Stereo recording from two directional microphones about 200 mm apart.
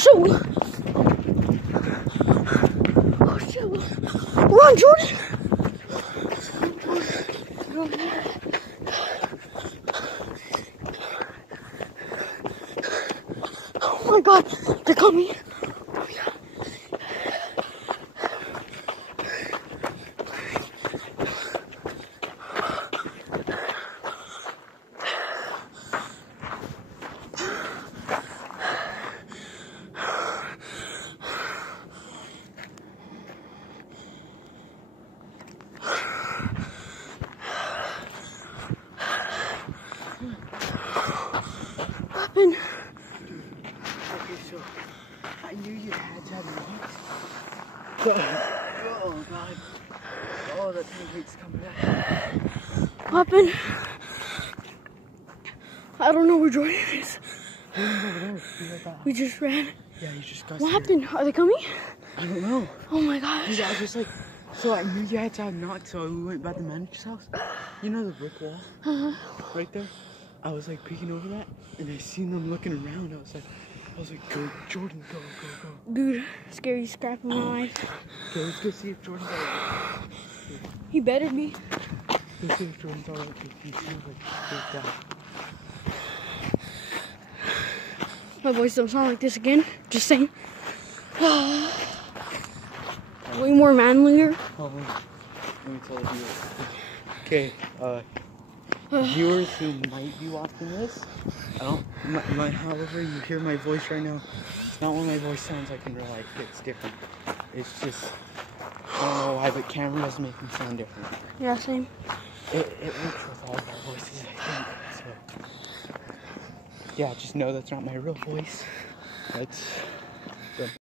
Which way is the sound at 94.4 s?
20° left (ahead or behind).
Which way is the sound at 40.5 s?
10° left (ahead or behind).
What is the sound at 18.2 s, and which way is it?
Walk, 15° right (ahead or behind).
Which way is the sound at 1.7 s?
50° left (ahead or behind).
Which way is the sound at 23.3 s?
20° left (ahead or behind).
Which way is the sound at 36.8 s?
Centre (ahead or behind).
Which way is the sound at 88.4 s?
45° right (ahead or behind).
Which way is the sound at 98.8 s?
35° right (ahead or behind).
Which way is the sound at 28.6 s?
10° right (ahead or behind).